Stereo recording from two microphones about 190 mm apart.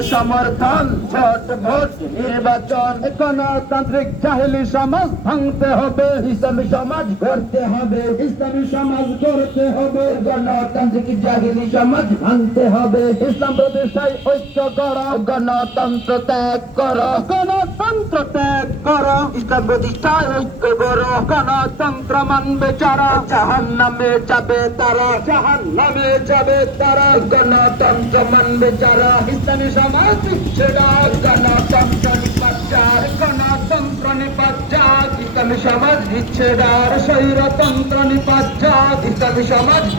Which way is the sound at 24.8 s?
30° right (ahead or behind).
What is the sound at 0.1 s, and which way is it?
A man's voice, 20° left (ahead or behind).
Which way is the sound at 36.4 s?
60° right (ahead or behind).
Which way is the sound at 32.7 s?
60° right (ahead or behind).